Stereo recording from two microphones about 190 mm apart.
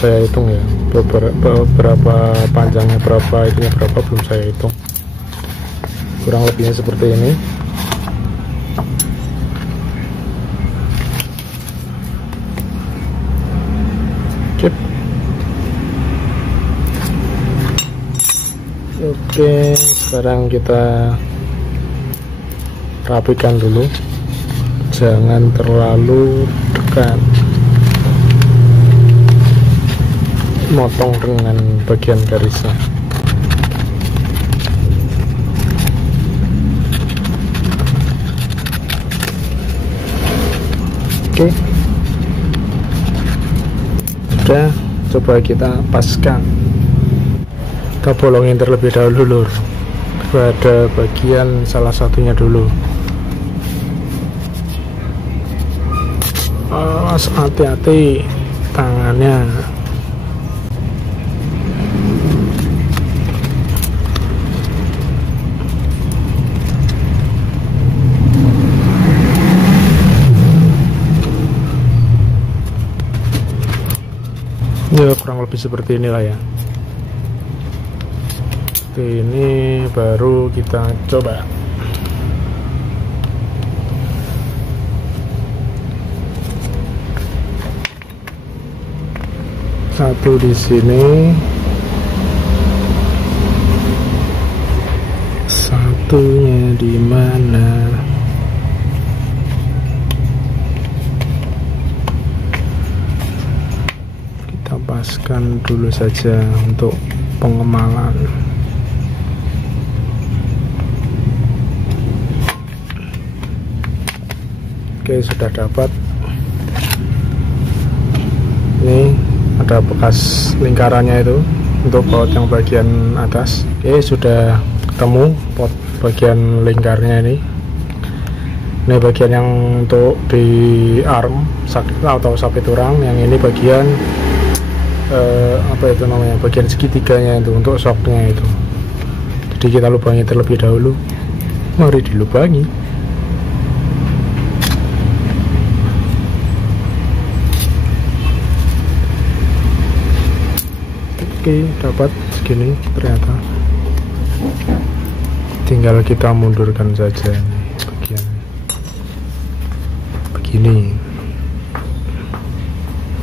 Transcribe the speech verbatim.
saya hitung ya, beberapa, berapa panjangnya, berapa itunya berapa belum saya hitung. Kurang lebihnya seperti ini. Cip. Oke, sekarang kita rapikan dulu, jangan terlalu dekat, motong dengan bagian garisnya. Oke, sudah, coba kita paskan. Kita bolongin terlebih dahulu lur, pada bagian salah satunya dulu. Awas, hati-hati tangannya. Ya kurang lebih seperti inilah ya. Seperti ini baru kita coba. Satu di sini, satunya di mana? Kita paskan dulu saja untuk pengemalan. Oke, sudah dapat. Ini ada bekas lingkarannya itu untuk baut yang bagian atas. Oke, sudah ketemu pot bagian lingkarnya ini. Ini bagian yang untuk di arm atau sapi turang. Yang ini bagian eh, apa itu namanya, bagian segitiganya itu untuk shocknya itu. Jadi kita lubangi terlebih dahulu. Mari dilubangi. Oke, dapat segini ternyata. Tinggal kita mundurkan saja nih bagian begini.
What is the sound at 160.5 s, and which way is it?
Speech, centre (ahead or behind).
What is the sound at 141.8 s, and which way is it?
Speech, 5° left (ahead or behind).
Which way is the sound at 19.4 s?
5° left (ahead or behind).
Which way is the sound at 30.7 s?
10° left (ahead or behind).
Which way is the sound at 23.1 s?
5° left (ahead or behind).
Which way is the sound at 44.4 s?
Centre (ahead or behind).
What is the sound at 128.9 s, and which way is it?
Speech, centre (ahead or behind).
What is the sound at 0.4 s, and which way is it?
Speech, 5° left (ahead or behind).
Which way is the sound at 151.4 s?
10° left (ahead or behind).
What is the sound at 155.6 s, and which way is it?
Speech, centre (ahead or behind).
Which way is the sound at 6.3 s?
Centre (ahead or behind).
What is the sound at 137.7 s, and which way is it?
Speech, centre (ahead or behind).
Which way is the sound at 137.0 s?
15° left (ahead or behind).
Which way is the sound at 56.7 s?
Centre (ahead or behind).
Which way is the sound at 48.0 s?
5° right (ahead or behind).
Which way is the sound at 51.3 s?
20° left (ahead or behind).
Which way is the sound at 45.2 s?
5° left (ahead or behind).